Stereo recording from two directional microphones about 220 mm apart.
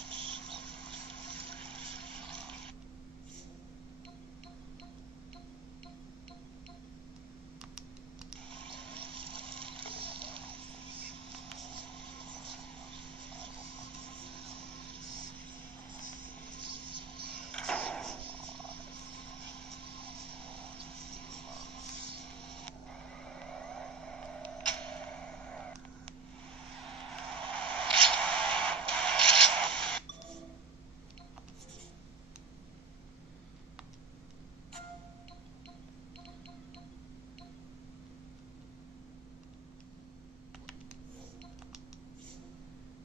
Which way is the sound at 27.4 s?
25° right (ahead or behind).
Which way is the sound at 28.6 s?
5° left (ahead or behind).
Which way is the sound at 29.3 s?
5° left (ahead or behind).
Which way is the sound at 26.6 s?
Centre (ahead or behind).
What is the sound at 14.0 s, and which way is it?
Vehicle, 25° right (ahead or behind).